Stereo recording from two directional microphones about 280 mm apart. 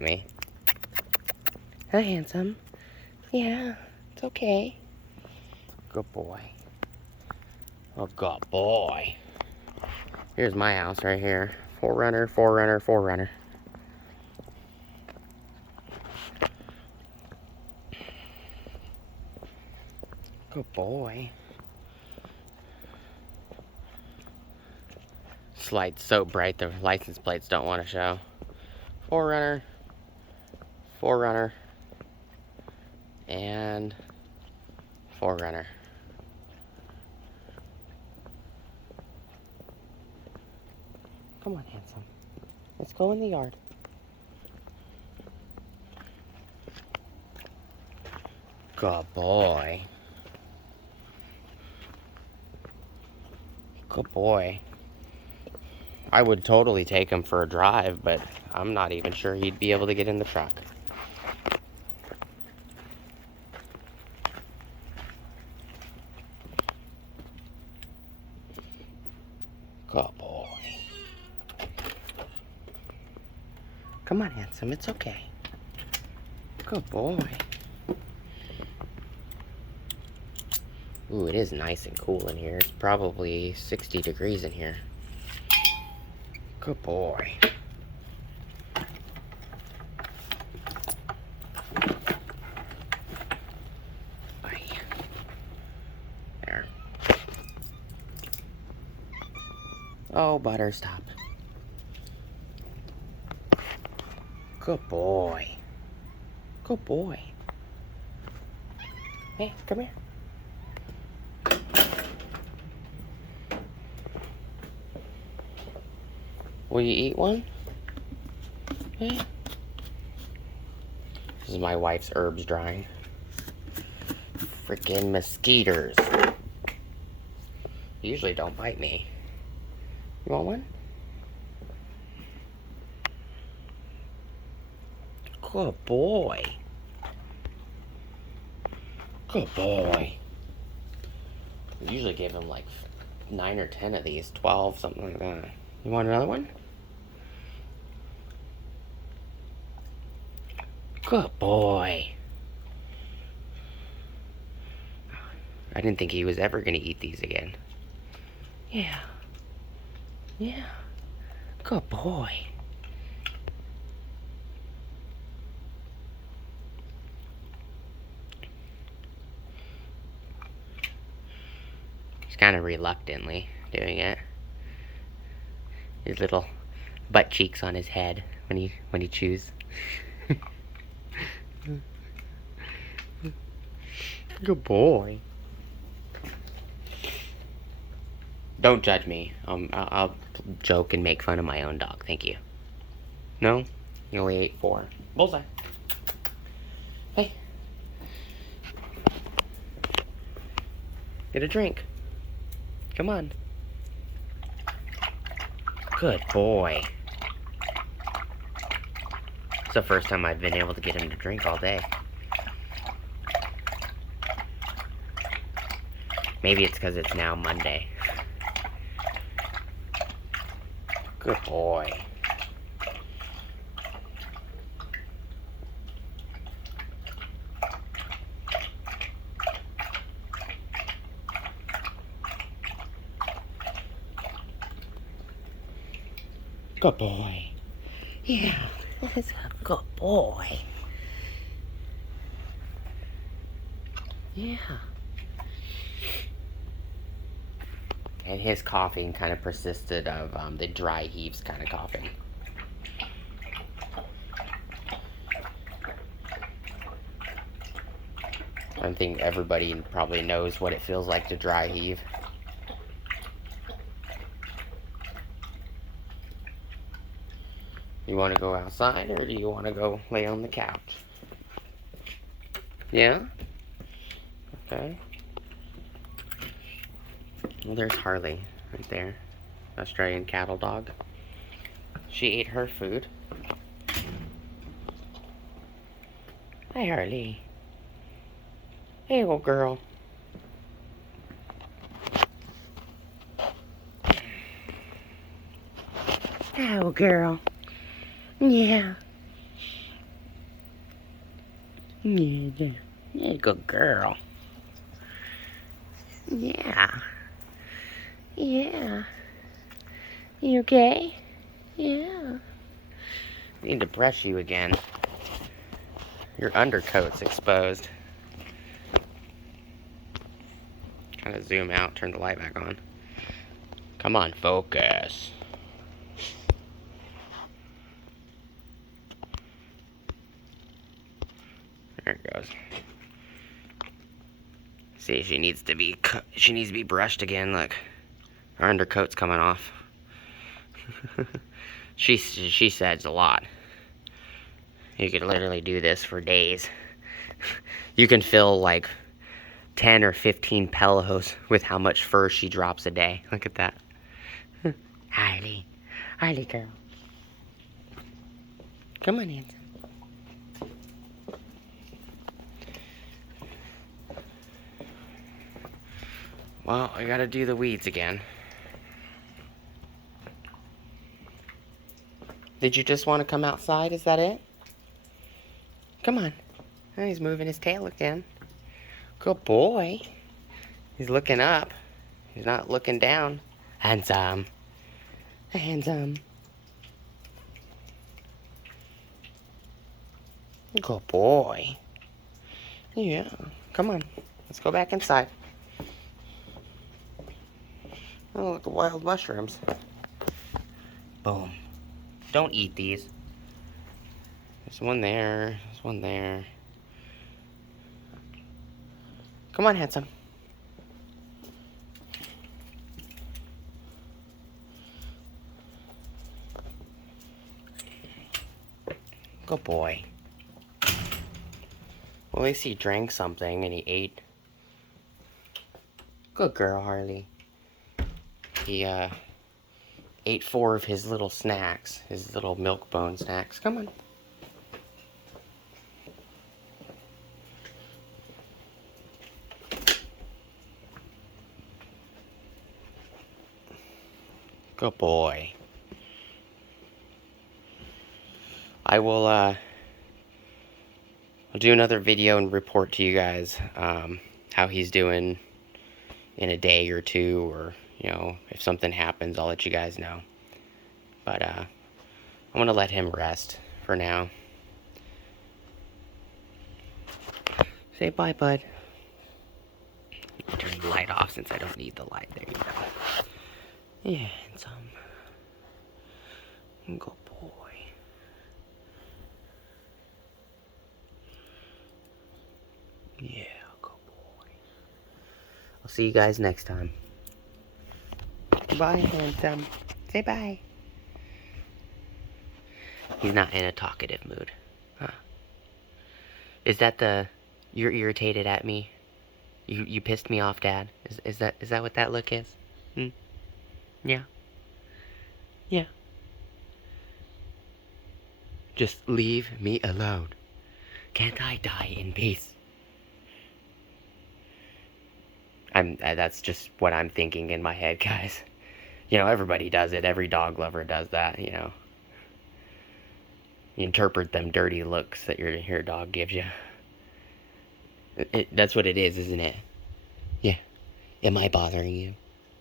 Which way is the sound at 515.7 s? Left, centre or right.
Centre.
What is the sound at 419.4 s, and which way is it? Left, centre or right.
Speech, right.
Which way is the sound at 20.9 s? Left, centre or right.
Centre.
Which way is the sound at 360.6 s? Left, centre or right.
Centre.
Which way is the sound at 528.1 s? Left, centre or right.
Centre.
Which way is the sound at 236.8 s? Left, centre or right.
Left.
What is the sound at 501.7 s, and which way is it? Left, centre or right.
Speech, centre.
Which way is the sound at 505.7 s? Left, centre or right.
Left.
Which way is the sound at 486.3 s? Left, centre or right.
Centre.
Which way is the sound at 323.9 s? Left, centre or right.
Centre.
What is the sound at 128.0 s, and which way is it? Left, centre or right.
Speech, centre.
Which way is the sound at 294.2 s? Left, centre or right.
Centre.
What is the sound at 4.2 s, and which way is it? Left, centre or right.
Speech, left.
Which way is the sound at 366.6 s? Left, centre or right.
Centre.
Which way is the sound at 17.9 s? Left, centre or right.
Centre.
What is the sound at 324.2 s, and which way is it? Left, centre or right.
Speech, centre.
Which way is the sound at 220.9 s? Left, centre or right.
Centre.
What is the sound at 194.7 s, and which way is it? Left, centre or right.
Computer keyboard, right.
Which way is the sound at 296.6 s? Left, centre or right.
Centre.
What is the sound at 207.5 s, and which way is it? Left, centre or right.
Drip, centre.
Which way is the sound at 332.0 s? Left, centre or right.
Centre.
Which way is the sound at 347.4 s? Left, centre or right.
Centre.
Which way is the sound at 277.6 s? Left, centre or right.
Left.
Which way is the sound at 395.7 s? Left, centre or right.
Centre.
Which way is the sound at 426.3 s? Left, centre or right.
Left.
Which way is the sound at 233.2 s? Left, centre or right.
Centre.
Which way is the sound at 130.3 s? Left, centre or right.
Centre.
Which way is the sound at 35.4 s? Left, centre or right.
Centre.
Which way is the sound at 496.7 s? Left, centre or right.
Centre.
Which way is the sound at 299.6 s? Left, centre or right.
Left.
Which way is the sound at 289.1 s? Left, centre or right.
Centre.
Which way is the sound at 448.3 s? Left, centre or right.
Centre.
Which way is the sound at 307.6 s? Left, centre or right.
Centre.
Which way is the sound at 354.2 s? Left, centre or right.
Centre.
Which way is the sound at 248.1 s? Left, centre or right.
Centre.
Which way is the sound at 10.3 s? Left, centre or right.
Centre.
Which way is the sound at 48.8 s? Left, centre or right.
Right.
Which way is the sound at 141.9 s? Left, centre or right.
Centre.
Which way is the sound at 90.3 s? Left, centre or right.
Centre.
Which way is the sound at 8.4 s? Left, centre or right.
Left.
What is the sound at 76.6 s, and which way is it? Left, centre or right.
Speech, centre.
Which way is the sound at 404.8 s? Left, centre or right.
Right.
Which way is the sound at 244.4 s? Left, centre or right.
Centre.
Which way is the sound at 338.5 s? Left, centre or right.
Right.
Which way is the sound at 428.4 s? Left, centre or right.
Left.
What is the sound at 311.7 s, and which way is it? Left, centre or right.
Speech, centre.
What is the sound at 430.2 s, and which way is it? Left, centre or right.
Speech, centre.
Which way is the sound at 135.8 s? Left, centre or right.
Centre.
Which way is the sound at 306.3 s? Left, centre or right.
Centre.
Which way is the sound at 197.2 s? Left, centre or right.
Centre.